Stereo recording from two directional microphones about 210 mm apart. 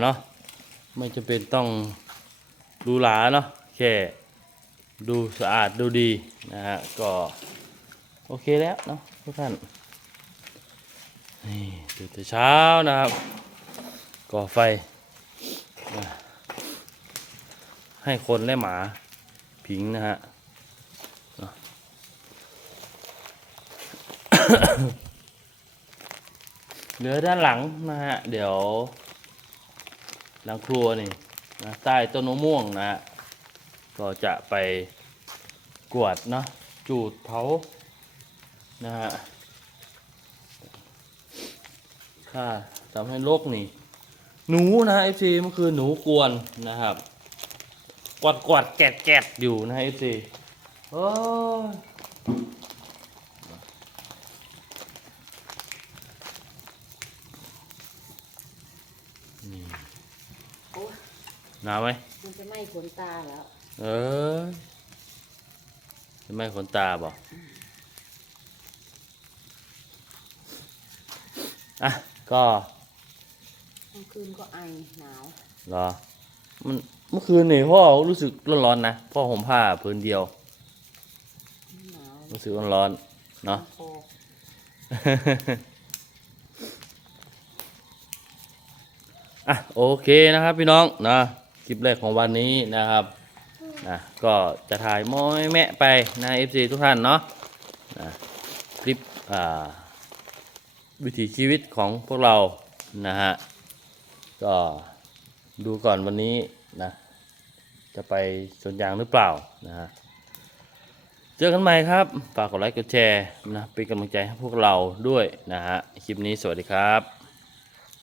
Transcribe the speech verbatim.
เนาะไม่จำเป็นต้องดูหราเนาะแค่ดูสะอาดดูดีนะฮะก็โอเคแล้วเนาะทุกท่านนี่ตื่นแต่เช้านะครับก่อไฟนะให้คนและหมาผิงนะฮะ เหลือด้านหลังนะฮะเดี๋ยวหลังครัวนี่นะใต้ต้นมะม่วงนะฮะก็จะไปกวาดเนาะจูดเผานะฮะถ้าทำให้โรคนี่หนูนะเอฟซีเมื่อคืนหนูกวนนะครับกวาดกวาดแกะแกะอยู่นะเอฟซีโอ้หนาวไหมมันจะไหม้ขนตาแล้วเออจะไหม้ขนตาบอกอ่ะก็เมื่อคืนก็ไอหนาวเหรอมันเมื่อคืนนี่พ่อรู้สึกร้อนๆนะพ่อห่มผ้าพื้นเดียวหนาวรู้สึกร้อนๆเนาะอ่ะโอเคนะครับพี่น้องนะคลิปแรกของวันนี้นะครับนะก็จะถ่ายม้อยแมะไปนะ เอฟ ซี ทุกท่านเนาะนะคลิปอ่าวิถีชีวิตของพวกเรานะฮะก็ดูก่อนวันนี้นะจะไปสวนยางหรือเปล่านะฮะเจอกันใหม่ครับฝากกดไลค์กดแชร์นะเป็นกำลังใจให้พวกเราด้วยนะฮะคลิปนี้สวัสดีครับ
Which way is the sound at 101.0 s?
10° right (ahead or behind).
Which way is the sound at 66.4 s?
Centre (ahead or behind).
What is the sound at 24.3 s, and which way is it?
Cough, 5° right (ahead or behind).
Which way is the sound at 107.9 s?
15° right (ahead or behind).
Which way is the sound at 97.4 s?
25° right (ahead or behind).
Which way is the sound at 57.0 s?
Centre (ahead or behind).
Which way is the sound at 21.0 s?
25° right (ahead or behind).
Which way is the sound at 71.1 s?
10° right (ahead or behind).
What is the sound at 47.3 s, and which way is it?
Crumpling, 30° right (ahead or behind).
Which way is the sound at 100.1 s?
25° right (ahead or behind).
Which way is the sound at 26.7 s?
Centre (ahead or behind).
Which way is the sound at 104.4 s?
20° right (ahead or behind).